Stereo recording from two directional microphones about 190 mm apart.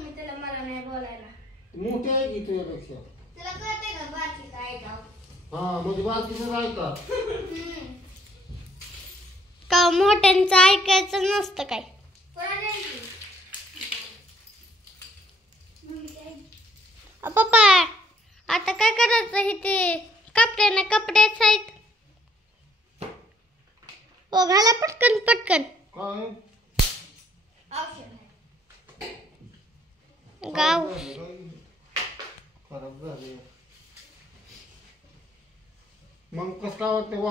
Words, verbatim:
मी त्याला मला नाही बोलायला. मोठे आहे की तुझ्यापेक्षा. तुला कळतंय का बारकी काय का? हा म्हणजे बारकीचं ऐका. का मोठ्यांचं ऐकायचं नसतं काय? पप्पा आता काय करायचं हे ते कपडे ना कपडे आहेत ओ घाला पटकन पटकन. गाव मग कसं वाटतं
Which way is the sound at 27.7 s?
35° right (ahead or behind).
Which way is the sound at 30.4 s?
5° right (ahead or behind).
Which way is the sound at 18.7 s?
Centre (ahead or behind).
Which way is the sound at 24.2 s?
20° right (ahead or behind).